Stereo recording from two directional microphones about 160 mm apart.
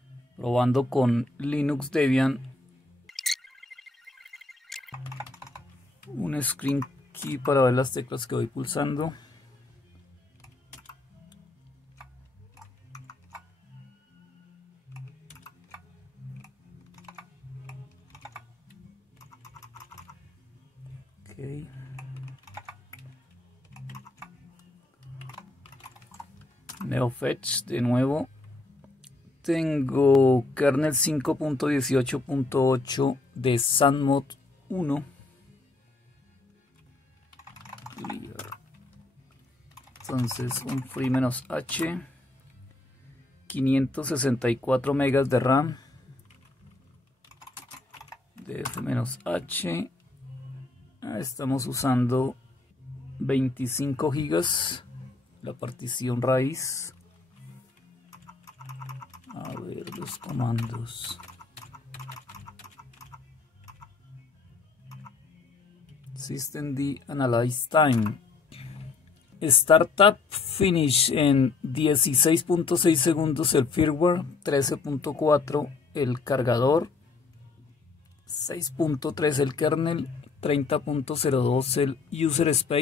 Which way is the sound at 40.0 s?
20° left (ahead or behind).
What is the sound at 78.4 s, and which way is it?
Speech, 25° left (ahead or behind).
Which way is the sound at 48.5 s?
10° left (ahead or behind).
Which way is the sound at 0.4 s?
Centre (ahead or behind).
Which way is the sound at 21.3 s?
20° left (ahead or behind).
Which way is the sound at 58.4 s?
20° left (ahead or behind).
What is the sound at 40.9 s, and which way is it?
Speech, 10° left (ahead or behind).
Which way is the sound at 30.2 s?
10° left (ahead or behind).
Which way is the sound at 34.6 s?
10° left (ahead or behind).